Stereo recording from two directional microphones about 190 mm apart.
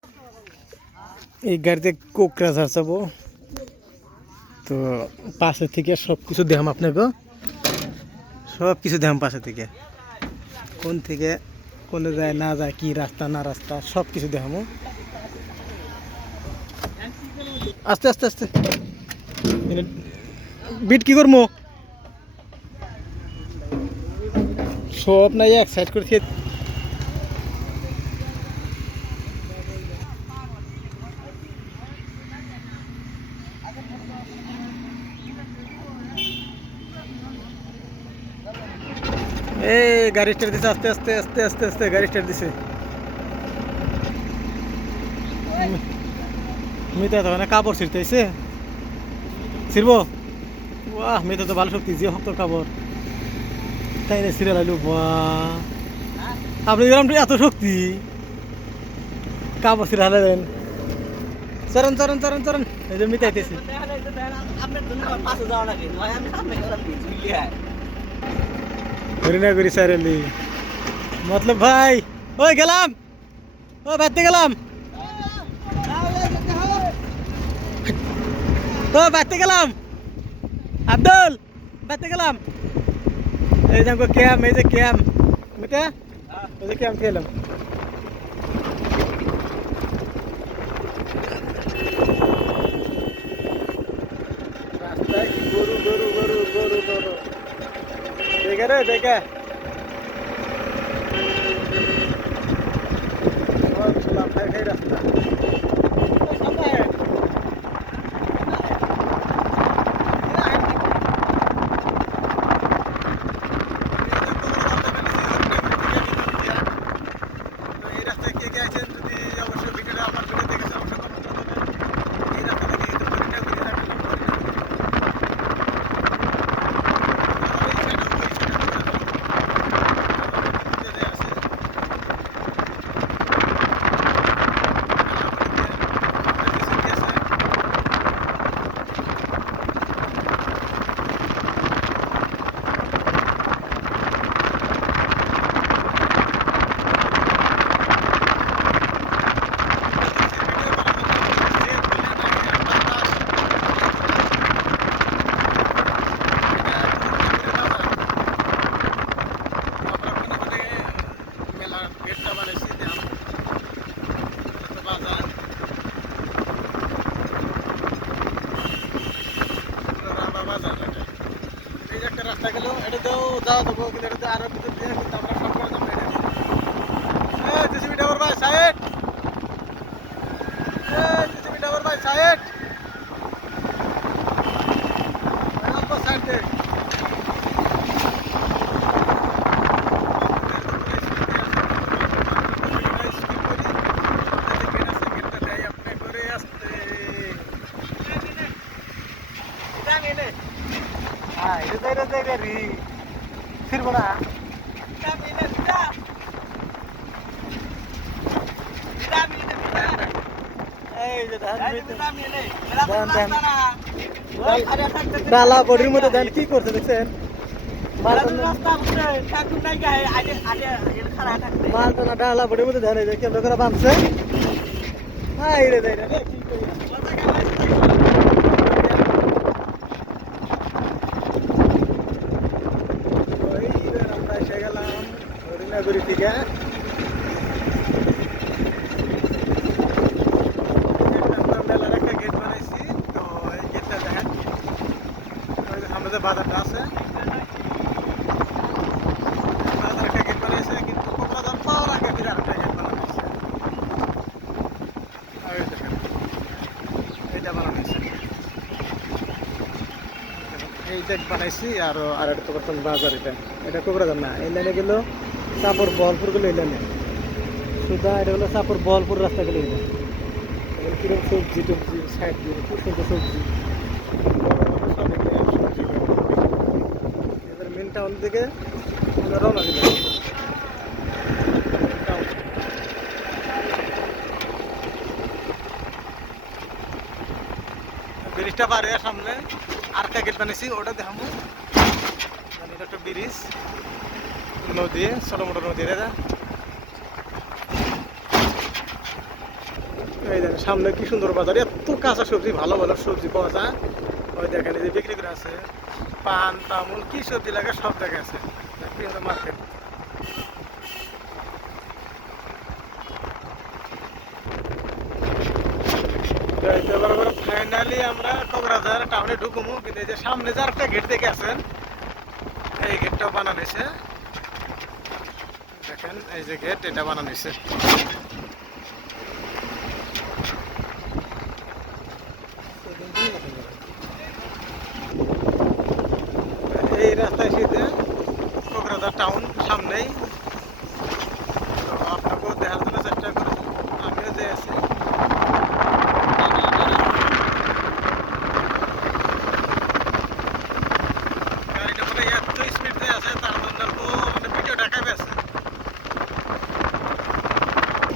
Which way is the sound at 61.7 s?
Centre (ahead or behind).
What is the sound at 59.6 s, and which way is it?
A man's voice, 10° left (ahead or behind).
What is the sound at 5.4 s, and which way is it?
Speech, 35° left (ahead or behind).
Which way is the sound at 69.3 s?
5° right (ahead or behind).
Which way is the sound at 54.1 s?
5° left (ahead or behind).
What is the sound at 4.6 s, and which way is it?
Speech, 15° left (ahead or behind).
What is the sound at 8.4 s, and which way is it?
Speech, 15° left (ahead or behind).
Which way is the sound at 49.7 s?
5° left (ahead or behind).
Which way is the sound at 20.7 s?
15° left (ahead or behind).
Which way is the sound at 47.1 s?
5° left (ahead or behind).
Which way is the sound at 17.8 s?
15° left (ahead or behind).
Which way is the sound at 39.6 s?
10° left (ahead or behind).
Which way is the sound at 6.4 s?
20° left (ahead or behind).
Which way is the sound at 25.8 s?
20° left (ahead or behind).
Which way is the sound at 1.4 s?
10° left (ahead or behind).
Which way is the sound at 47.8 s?
5° left (ahead or behind).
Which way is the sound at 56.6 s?
5° left (ahead or behind).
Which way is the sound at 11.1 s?
20° left (ahead or behind).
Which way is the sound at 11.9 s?
30° left (ahead or behind).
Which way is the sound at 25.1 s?
45° left (ahead or behind).